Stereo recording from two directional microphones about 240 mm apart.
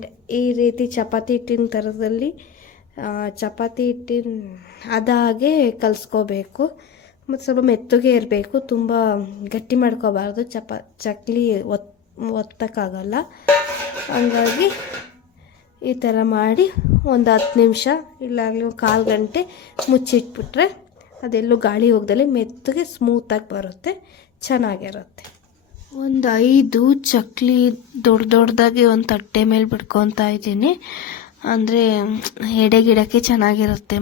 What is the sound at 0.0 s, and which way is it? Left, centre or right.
Speech, left.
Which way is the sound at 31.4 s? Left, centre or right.
Left.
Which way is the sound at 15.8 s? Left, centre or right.
Left.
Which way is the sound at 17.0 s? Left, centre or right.
Left.